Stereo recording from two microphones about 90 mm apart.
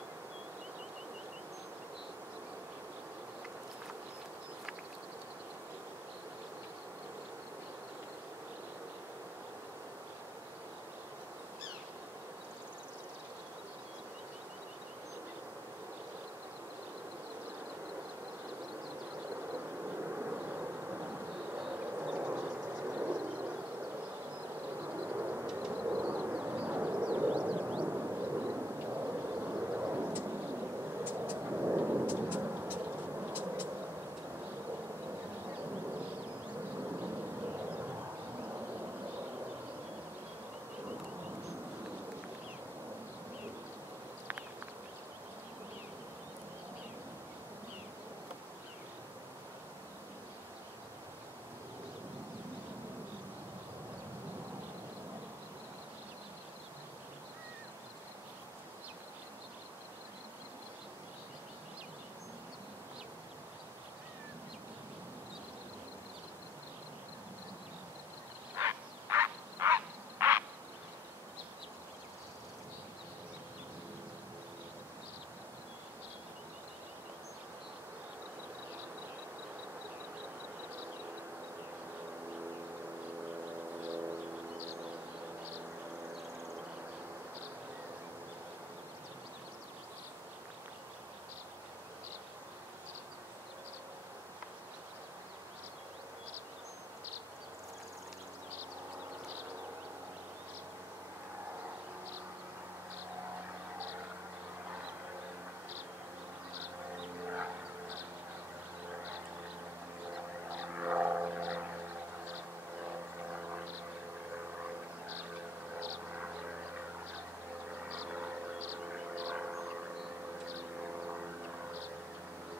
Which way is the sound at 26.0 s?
20° right (ahead or behind).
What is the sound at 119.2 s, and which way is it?
Vehicle, 20° right (ahead or behind).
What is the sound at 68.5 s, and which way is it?
Frog, 30° right (ahead or behind).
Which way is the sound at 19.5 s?
20° right (ahead or behind).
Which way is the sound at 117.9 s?
20° right (ahead or behind).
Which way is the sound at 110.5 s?
15° right (ahead or behind).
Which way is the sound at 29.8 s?
25° right (ahead or behind).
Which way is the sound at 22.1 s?
20° right (ahead or behind).